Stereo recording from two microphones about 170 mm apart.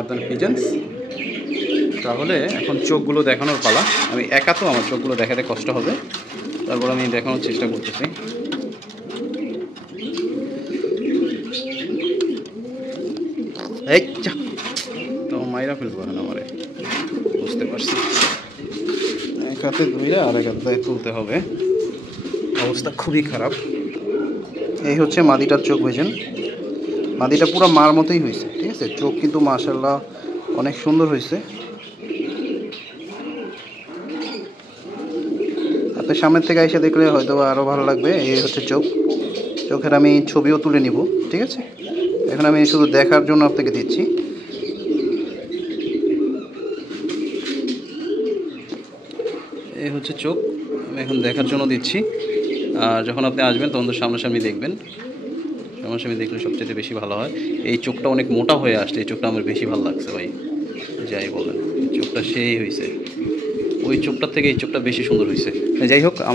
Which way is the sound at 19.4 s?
30° left (ahead or behind).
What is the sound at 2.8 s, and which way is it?
Speech, 15° left (ahead or behind).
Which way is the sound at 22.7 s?
20° left (ahead or behind).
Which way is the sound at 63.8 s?
Centre (ahead or behind).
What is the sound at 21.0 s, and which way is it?
Speech, 10° left (ahead or behind).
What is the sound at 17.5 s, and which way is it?
Bird, centre (ahead or behind).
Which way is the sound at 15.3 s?
Centre (ahead or behind).